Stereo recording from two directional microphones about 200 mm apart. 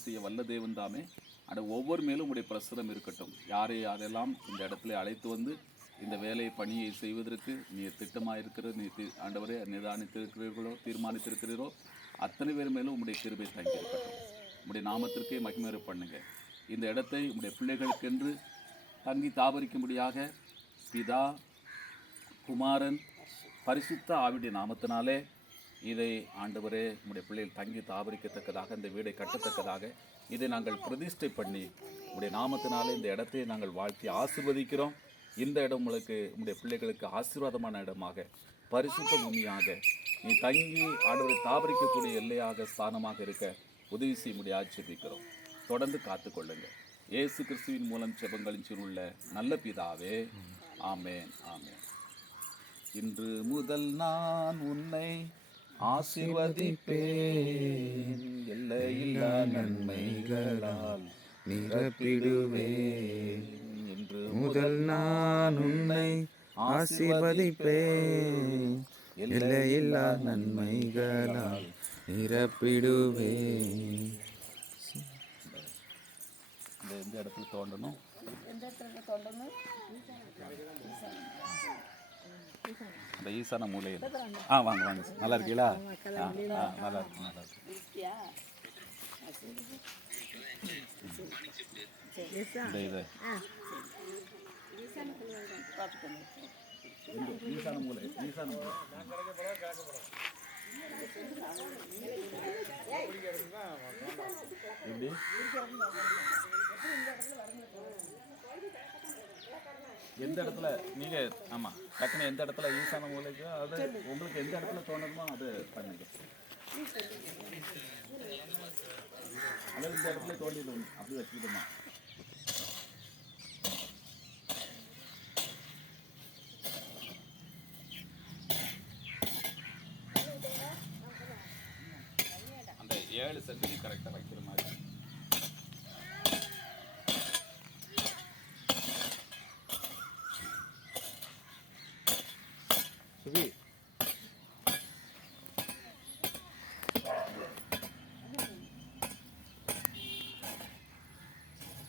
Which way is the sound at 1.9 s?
20° right (ahead or behind).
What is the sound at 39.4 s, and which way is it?
Speech, centre (ahead or behind).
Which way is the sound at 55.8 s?
15° right (ahead or behind).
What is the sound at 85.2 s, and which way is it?
Mantra, 15° right (ahead or behind).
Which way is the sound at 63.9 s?
15° right (ahead or behind).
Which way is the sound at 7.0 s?
20° right (ahead or behind).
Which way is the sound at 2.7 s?
Centre (ahead or behind).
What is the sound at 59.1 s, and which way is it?
Speech, 5° right (ahead or behind).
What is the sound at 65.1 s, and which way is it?
Mantra, 5° right (ahead or behind).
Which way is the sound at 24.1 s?
10° right (ahead or behind).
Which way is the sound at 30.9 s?
Centre (ahead or behind).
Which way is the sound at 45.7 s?
10° right (ahead or behind).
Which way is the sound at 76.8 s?
Centre (ahead or behind).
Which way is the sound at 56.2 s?
10° right (ahead or behind).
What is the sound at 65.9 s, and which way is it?
Speech, 15° right (ahead or behind).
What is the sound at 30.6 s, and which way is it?
Speech, 20° left (ahead or behind).